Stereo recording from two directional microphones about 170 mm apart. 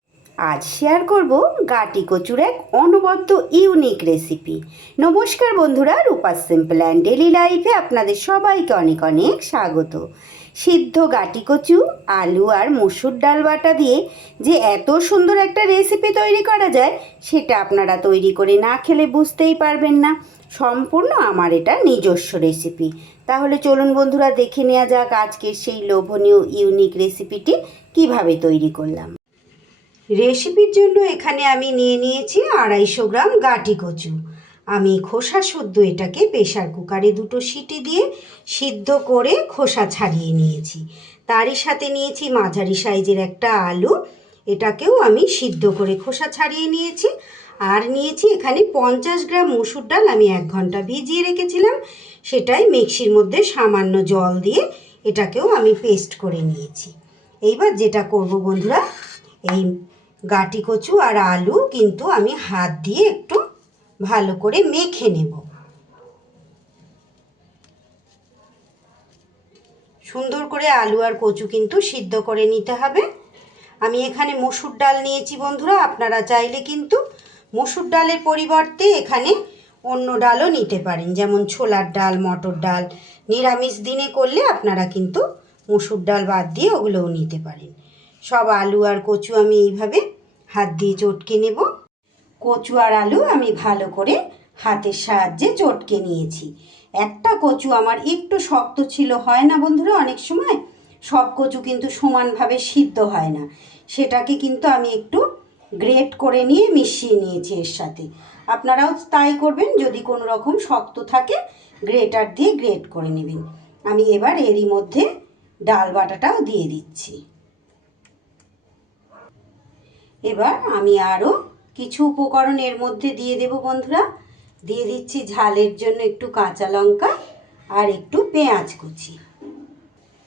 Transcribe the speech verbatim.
আজ শেয়ার করব গাটি কচুর এক অনবদ্য ইউনিক রেসিপি। নমস্কার বন্ধুরা, রূপাস সিম্পল অ্যান্ড ডেলি লাইফে আপনাদের সবাইকে অনেক অনেক স্বাগত। সিদ্ধ গাটি কচু, আলু আর মসুর ডাল বাটা দিয়ে যে এত সুন্দর একটা রেসিপি তৈরি করা যায় সেটা আপনারা তৈরি করে না খেলে বুঝতেই পারবেন না। সম্পূর্ণ আমার এটা নিজস্ব রেসিপি। তাহলে চলুন বন্ধুরা দেখে নেওয়া যাক আজকের সেই লোভনীয় ইউনিক রেসিপিটি কিভাবে তৈরি করলাম। রেসিপির জন্য এখানে আমি নিয়ে নিয়েছি আড়াইশো গ্রাম গাটি কচু। আমি খোসা শুদ্ধ এটাকে প্রেসার কুকারে দুটো সিটি দিয়ে সিদ্ধ করে খোসা ছাড়িয়ে নিয়েছি। তারই সাথে নিয়েছি মাঝারি সাইজের একটা আলু, এটাকেও আমি সিদ্ধ করে খোসা ছাড়িয়ে নিয়েছি। আর নিয়েছি এখানে পঞ্চাশ গ্রাম মসুর ডাল, আমি এক ঘন্টা ভিজিয়ে রেখেছিলাম, সেটাই মিক্সির মধ্যে সামান্য জল দিয়ে এটাকেও আমি পেস্ট করে নিয়েছি। এইবার যেটা করব বন্ধুরা, এই গাটি কচু আর আলু কিন্তু আমি হাত দিয়ে একটু ভালো করে মেখে নেব। সুন্দর করে আলু আর কচু কিন্তু সিদ্ধ করে নিতে হবে। আমি এখানে মসুর ডাল নিয়েছি বন্ধুরা, আপনারা চাইলে কিন্তু মসুর ডালের পরিবর্তে এখানে অন্য ডালও নিতে পারেন, যেমন ছোলার ডাল, মটর ডাল। নিরামিষ দিনে করলে আপনারা কিন্তু মসুর ডাল বাদ দিয়ে ওগুলোও নিতে পারেন। সব আলু আর কচু আমি এইভাবে হাত দিয়ে চটকে নেব। কচু আর আলু আমি ভালো করে হাতের সাহায্যে চটকে নিয়েছি। একটা কচু আমার একটু শক্ত ছিল, হয় না বন্ধুরা অনেক সময়, সব কচু কিন্তু সমানভাবে সিদ্ধ হয় না, সেটাকে কিন্তু আমি একটু গ্রেট করে নিয়ে মিশিয়ে নিয়েছি এর সাথে। আপনারাও তাই করবেন, যদি কোনো রকম শক্ত থাকে গ্রেটার দিয়ে গ্রেট করে নেবেন। আমি এবার এরই মধ্যে ডাল বাটাটাও দিয়ে দিচ্ছি। এবার আমি আরও কিছু উপকরণ এর মধ্যে দিয়ে দেব বন্ধুরা। দিয়ে দিচ্ছি ঝালের জন্য একটু কাঁচা লঙ্কা আর একটু পেঁয়াজ কুচি।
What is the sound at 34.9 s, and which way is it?
Speech, 5° right (ahead or behind).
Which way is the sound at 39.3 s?
5° right (ahead or behind).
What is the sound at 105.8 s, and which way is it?
A woman's voice, 25° right (ahead or behind).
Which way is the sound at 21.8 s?
25° right (ahead or behind).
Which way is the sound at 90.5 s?
5° right (ahead or behind).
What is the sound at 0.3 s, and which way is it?
A woman's voice, 25° right (ahead or behind).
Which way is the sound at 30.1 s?
5° right (ahead or behind).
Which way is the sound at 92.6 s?
25° right (ahead or behind).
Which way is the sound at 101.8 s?
25° right (ahead or behind).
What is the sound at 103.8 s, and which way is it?
A woman's voice, 25° right (ahead or behind).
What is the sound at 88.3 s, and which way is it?
Speech, 15° right (ahead or behind).